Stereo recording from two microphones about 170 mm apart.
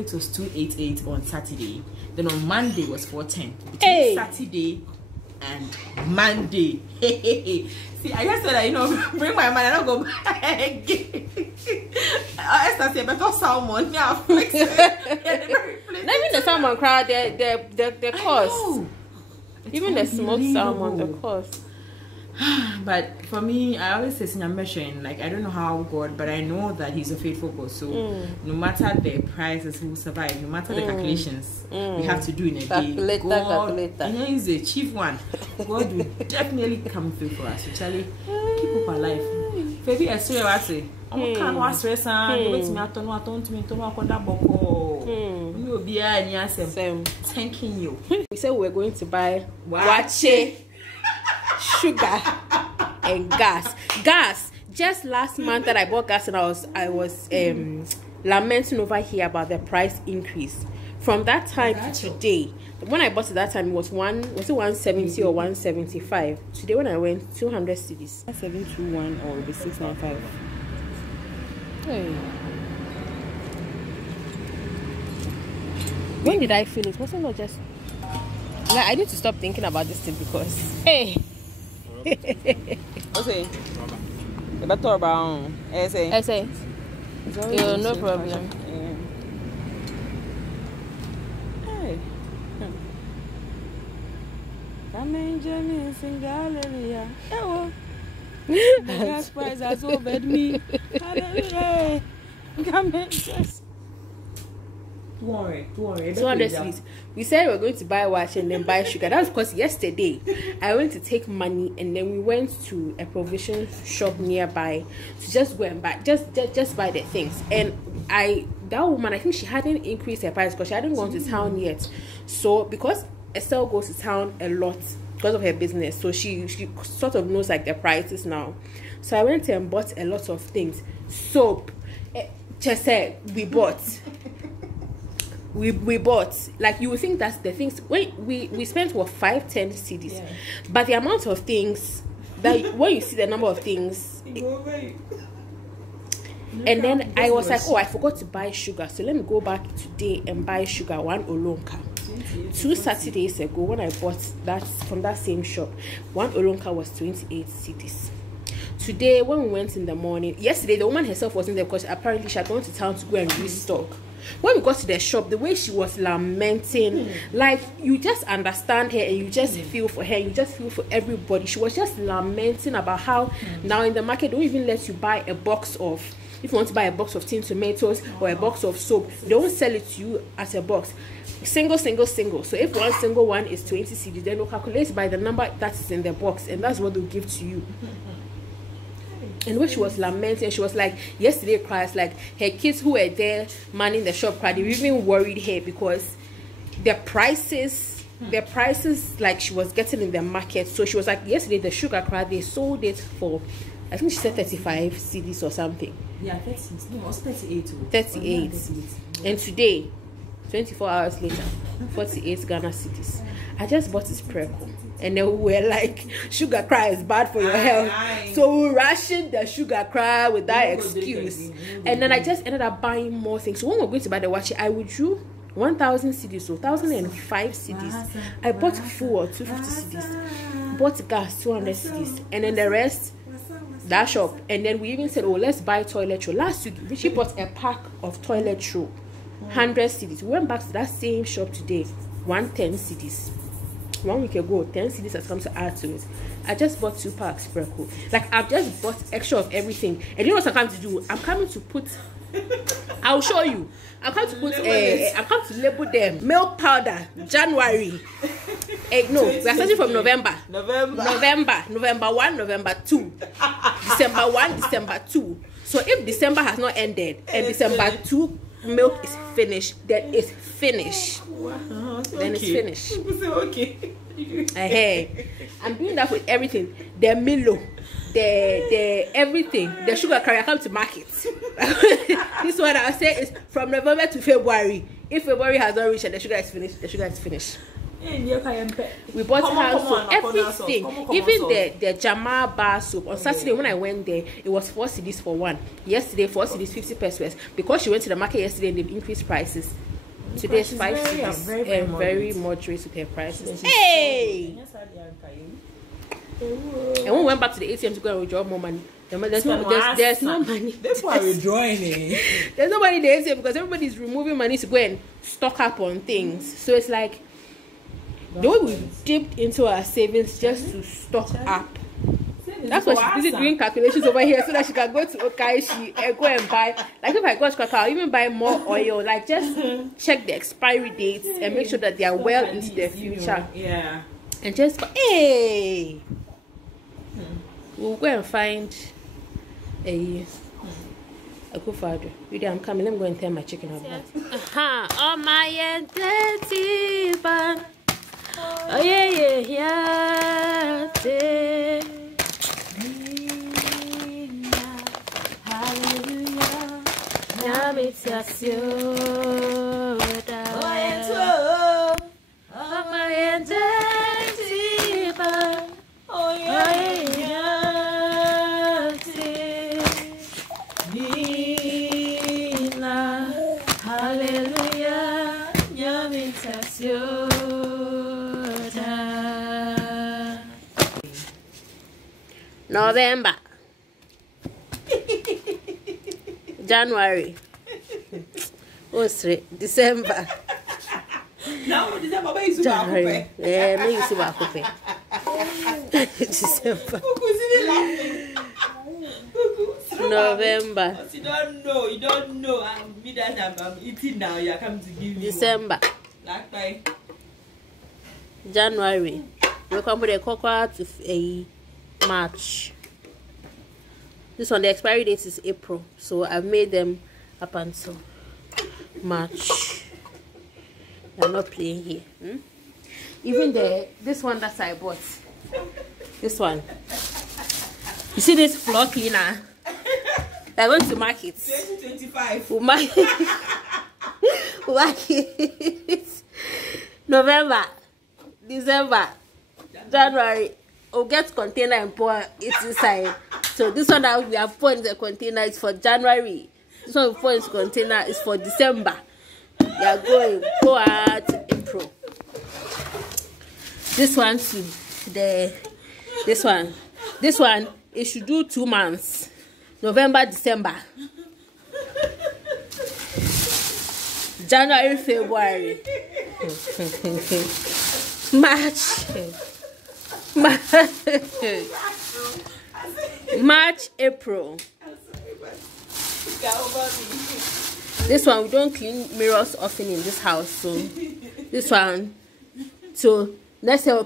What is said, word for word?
it was two eighty-eight on Saturday. Then on Monday was four ten. Between hey. Saturday and Monday. See, I just said that, you know, bring my money, I don't go back again. I just said, better salmon. Yeah, flex it. Not even the salmon crowd, the the the, the cost. Even the smoked salmon, the cost. But for me, I always say in a mission, like I don't know how God, but I know that He's a faithful God. So mm. no matter the prices, we will survive. No matter the mm. calculations mm. we have to do in a calculator, day, God, calculator. You know, He's the chief one. God will definitely come through for us. So Charlie, keep up our life. Maybe I swear I say, oh, can't watch stress and wait me. I don't know. I don't mean to know. I can't boko. You will be a same. Thanking you. We said we're going to buy wache. Sugar and gas. Gas. Just last month that I bought gas and I was I was um lamenting over here about the price increase. From that time to today, when I bought it that time it was one was it one seventy or one seventy five. Today when I went two hundred cedis. Seven two one or the six nine five. Hey. When did I feel it? Was it not just like I need to stop thinking about this thing because hey. What's it? The butter brown. Essay. Essay. Yeah, no problem. Yeah. Hey. Come in, Jenny, sing Galleria. Oh. The gas price has overed me. Hallelujah. Come in, just. Don't worry, don't worry. So honestly, we said we were going to buy watch and then buy sugar. That was because yesterday I went to take money and then we went to a provision shop nearby to just go and buy just just, just buy the things. And I that woman, I think she hadn't increased her price because she hadn't gone to town yet. So because Estelle goes to town a lot because of her business, so she she sort of knows like the prices now. So I went and bought a lot of things. Soap, just said we bought. We we bought like you would think that's the things we we we spent what five ten cedis, yeah. But the amount of things that when you see the number of things, it, and then I was like, oh, I forgot to buy sugar, so let me go back today and buy sugar. One olonka. Two Saturdays ago when I bought that from that same shop, one olonka was twenty-eight cedis. Today when we went in the morning, yesterday the woman herself wasn't there because apparently she had gone to town to go and restock. When we got to the shop, the way she was lamenting, mm. like you just understand her and you just mm. feel for her, you just feel for everybody. She was just lamenting about how mm. now in the market they don't even let you buy a box of, if you want to buy a box of tin tomatoes oh. or a box of soap, they don't sell it to you as a box. Single, single, single. So if one single one is twenty cedis, then they'll calculate by the number that is in the box and that's what they'll give to you. And when she was lamenting, she was like, yesterday, Christ, like her kids who were there manning the shop, they even worried her because the prices, the prices like she was getting in the market. So she was like, yesterday, the sugar crowd, they sold it for, I think she said thirty-five cedis or something. Yeah, thirty, no, it was thirty-eight. thirty-eight. thirty-eight. And today, twenty-four hours later, forty-eight Ghana cedis. I just bought this Preco. And then we were like, sugar cry is bad for your health. Aye, aye. So we rationed the sugar cry with that excuse. And then I just ended up buying more things. So when we were going to buy the watch, I withdrew one thousand cedis, so one thousand five cedis. I bought fuel, two hundred fifty cedis. Bought gas, two hundred cedis. And then the rest, that shop. And then we even said, oh, let's buy toilet roll. Last week, Richie bought a pack of toilet roll, one hundred cedis. We went back to that same shop today, one hundred ten cedis. One week ago, ten cedis has come to add to it. I just bought two packs, Preco. Like, I've just bought extra of everything. And you know what I'm coming to do? I'm coming to put... I'll show you. I'm going to put a. I'm going to label them milk powder January. eh, no, we are starting from November. November. November. November one, November two, December one, December two. So if December has not ended and December two milk is finished, then it's finished. Wow, so then okay. It's finished. Okay. Hey, I'm doing that with everything. The Milo, the the everything, the sugar curry. I come to market. This one I'll say is from November to February. If February has not reached and the sugar is finished, the sugar is finished. We bought house soap, everything, come on, come on, even the the Jamal bar soap. On Saturday when I went there, it was four cedis for one. Yesterday four cedis, fifty pesos. Because she went to the market yesterday and they've increased prices. Today is five cedis, very, very, and very moderate with their prices. Hey! And when we went back to the A T M to go and withdraw more money, there's no, there's, there's no money. That's why we're drawing it. There's no money in the A T M because everybody's removing money to go and stock up on things. So it's like the way we dipped into our savings just to stock up. That's why she's busy doing calculations over here so that she can go to Okaishi and go and buy. Like if I go to Kaka, I'll even buy more oil. Like just check the expiry dates and make sure that they are well into the future. Yeah. And just hey, we'll go and find a a good father. Really, I'm coming. Let me go and tell my chicken about. Aha! Oh my identity, but oh yeah yeah yeah. November, January, oh, sorry, December. No, December, where is January? Yeah, me you see what December. November. You don't know, you don't know. I'm me that I'm eating now. You come to give me December. Black pie. January. We come with a cocoa to a March. This one, the expiry date is April, so I've made them up until March. I'm not playing here. Hmm? Even the this one that I bought, this one. You see this floor cleaner? I went to market. twenty twenty-five. We'll market. We'll market. November, December, January. We'll get container and pour it inside. So this one that we have put in the container is for January. This one we put in the container is for December. We are going go out to April. This one too. The this one. This one it should do two months. November, December. January, February. March. March, April. This one we don't clean mirrors often in this house, so this one. So let's say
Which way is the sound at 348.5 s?
5° left (ahead or behind).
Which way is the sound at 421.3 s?
Centre (ahead or behind).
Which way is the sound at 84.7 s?
35° left (ahead or behind).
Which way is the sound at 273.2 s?
10° right (ahead or behind).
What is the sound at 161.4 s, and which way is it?
A woman's voice, centre (ahead or behind).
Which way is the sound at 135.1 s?
5° left (ahead or behind).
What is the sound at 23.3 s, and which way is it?
Speech, centre (ahead or behind).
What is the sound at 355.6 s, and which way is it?
Crumpling, 35° left (ahead or behind).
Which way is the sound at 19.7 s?
5° left (ahead or behind).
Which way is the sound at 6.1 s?
5° right (ahead or behind).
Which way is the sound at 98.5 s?
10° left (ahead or behind).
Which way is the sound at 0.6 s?
10° right (ahead or behind).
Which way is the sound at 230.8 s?
5° left (ahead or behind).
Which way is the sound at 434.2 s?
10° right (ahead or behind).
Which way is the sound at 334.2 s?
5° left (ahead or behind).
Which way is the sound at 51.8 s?
Centre (ahead or behind).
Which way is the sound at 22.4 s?
5° right (ahead or behind).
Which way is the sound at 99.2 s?
35° left (ahead or behind).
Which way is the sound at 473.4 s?
Centre (ahead or behind).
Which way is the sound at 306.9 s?
5° left (ahead or behind).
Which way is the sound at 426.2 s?
5° left (ahead or behind).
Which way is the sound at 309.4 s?
25° right (ahead or behind).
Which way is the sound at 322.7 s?
10° left (ahead or behind).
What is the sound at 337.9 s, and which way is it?
A woman's voice, centre (ahead or behind).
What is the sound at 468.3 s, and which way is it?
Speech, 5° left (ahead or behind).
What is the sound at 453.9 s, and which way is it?
A woman's voice, 10° left (ahead or behind).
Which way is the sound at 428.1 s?
Centre (ahead or behind).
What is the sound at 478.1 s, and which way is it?
Speech, 5° left (ahead or behind).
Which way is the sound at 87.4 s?
Centre (ahead or behind).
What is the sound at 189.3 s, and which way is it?
Speech, centre (ahead or behind).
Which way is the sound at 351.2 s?
5° left (ahead or behind).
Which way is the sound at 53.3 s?
Centre (ahead or behind).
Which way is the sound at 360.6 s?
5° left (ahead or behind).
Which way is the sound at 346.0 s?
Centre (ahead or behind).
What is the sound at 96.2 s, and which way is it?
Speech, 50° left (ahead or behind).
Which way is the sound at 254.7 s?
5° right (ahead or behind).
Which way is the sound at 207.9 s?
Centre (ahead or behind).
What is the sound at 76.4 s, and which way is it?
Speech, 10° left (ahead or behind).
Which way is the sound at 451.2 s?
5° left (ahead or behind).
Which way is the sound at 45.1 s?
5° right (ahead or behind).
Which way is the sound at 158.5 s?
5° left (ahead or behind).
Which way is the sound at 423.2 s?
15° left (ahead or behind).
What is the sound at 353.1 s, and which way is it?
Crumpling, 40° left (ahead or behind).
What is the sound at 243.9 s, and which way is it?
A woman's voice, 10° left (ahead or behind).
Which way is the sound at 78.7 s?
5° left (ahead or behind).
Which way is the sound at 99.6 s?
20° left (ahead or behind).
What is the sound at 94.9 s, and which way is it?
Speech, 40° left (ahead or behind).